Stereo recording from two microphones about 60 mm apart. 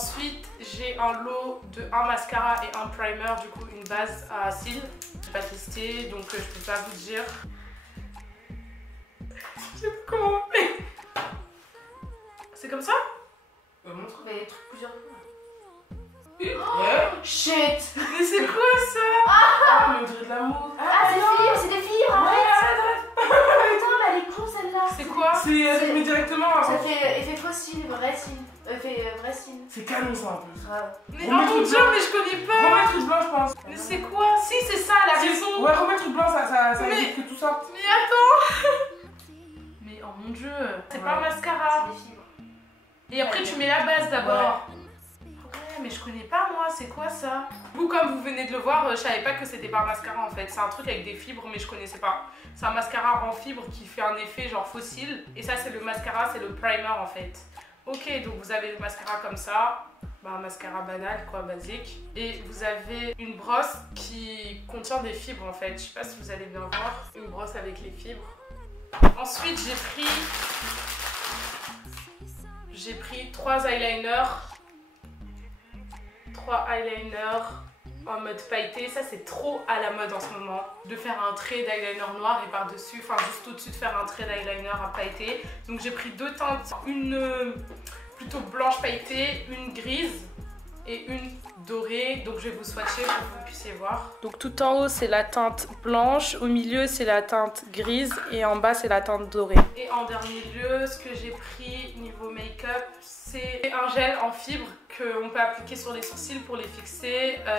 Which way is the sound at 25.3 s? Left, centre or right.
Left.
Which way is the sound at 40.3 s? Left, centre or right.
Centre.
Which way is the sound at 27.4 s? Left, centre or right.
Left.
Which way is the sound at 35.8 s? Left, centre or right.
Left.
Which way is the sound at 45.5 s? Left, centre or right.
Centre.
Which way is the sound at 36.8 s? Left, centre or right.
Centre.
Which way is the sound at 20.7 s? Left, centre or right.
Left.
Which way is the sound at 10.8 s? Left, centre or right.
Centre.